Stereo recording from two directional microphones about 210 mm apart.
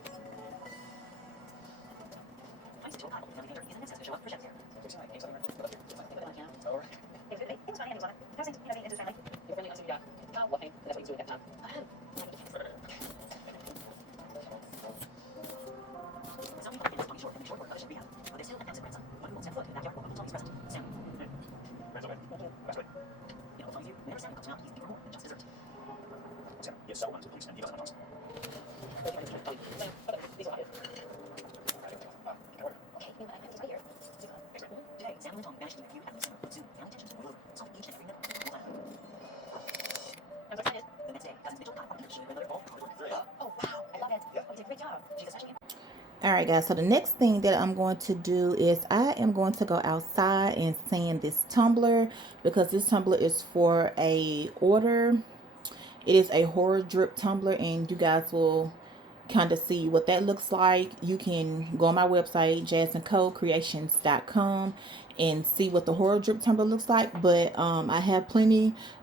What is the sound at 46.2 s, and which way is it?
A woman's voice, 20° right (ahead or behind).